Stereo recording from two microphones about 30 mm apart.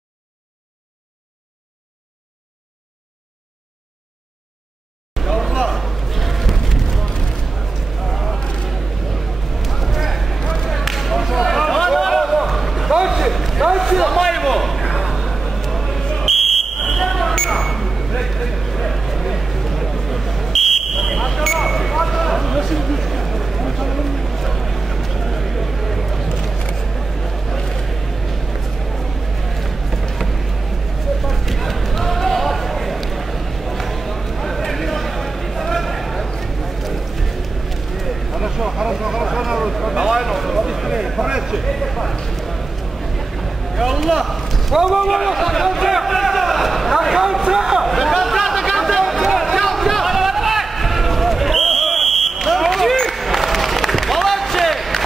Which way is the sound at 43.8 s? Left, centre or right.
Centre.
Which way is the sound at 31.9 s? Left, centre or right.
Centre.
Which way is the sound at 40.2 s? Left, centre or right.
Centre.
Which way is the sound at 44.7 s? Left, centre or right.
Centre.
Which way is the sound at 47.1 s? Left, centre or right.
Centre.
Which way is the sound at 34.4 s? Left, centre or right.
Centre.